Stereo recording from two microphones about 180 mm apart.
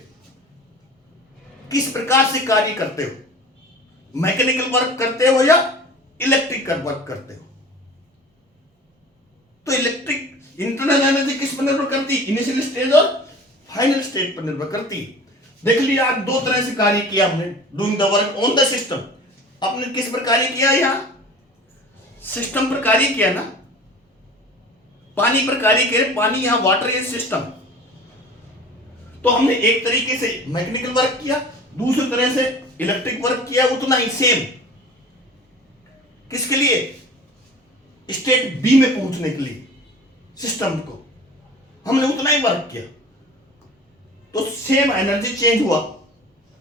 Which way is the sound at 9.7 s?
15° left (ahead or behind).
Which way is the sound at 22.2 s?
10° left (ahead or behind).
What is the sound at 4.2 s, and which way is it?
Speech, 15° left (ahead or behind).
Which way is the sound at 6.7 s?
15° left (ahead or behind).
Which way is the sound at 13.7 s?
20° left (ahead or behind).